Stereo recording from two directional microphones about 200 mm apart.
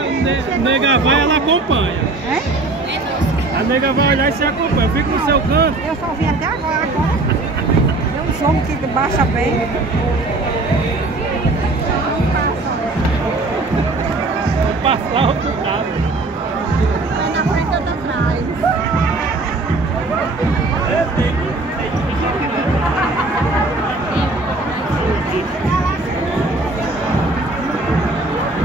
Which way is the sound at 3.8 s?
50° right (ahead or behind).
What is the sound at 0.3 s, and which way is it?
Speech, 70° right (ahead or behind).